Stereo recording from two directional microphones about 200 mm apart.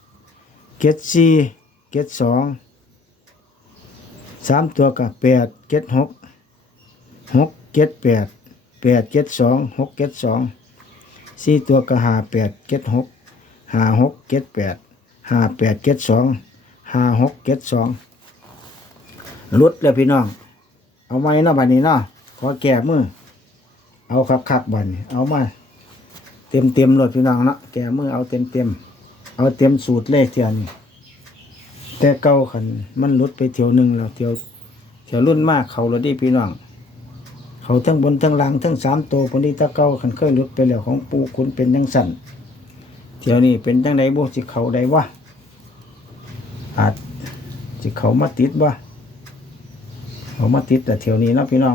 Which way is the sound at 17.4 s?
40° left (ahead or behind).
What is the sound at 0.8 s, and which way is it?
Speech, 40° left (ahead or behind).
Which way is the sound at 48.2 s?
45° left (ahead or behind).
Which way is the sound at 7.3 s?
40° left (ahead or behind).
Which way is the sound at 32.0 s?
40° left (ahead or behind).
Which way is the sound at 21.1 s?
25° left (ahead or behind).